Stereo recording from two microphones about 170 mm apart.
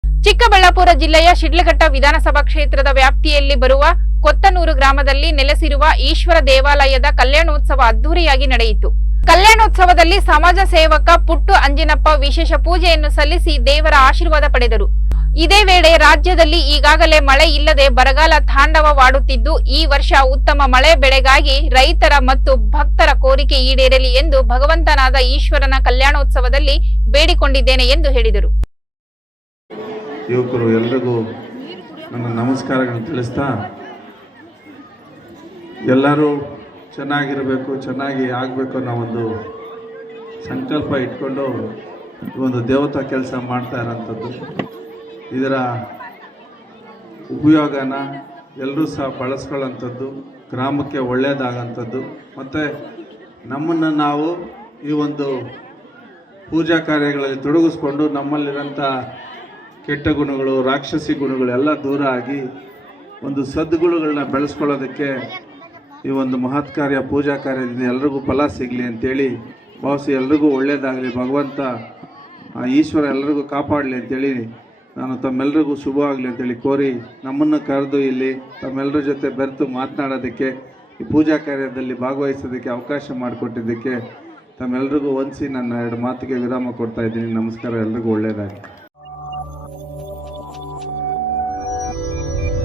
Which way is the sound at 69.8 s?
5° left (ahead or behind).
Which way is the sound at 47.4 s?
15° left (ahead or behind).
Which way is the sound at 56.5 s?
15° left (ahead or behind).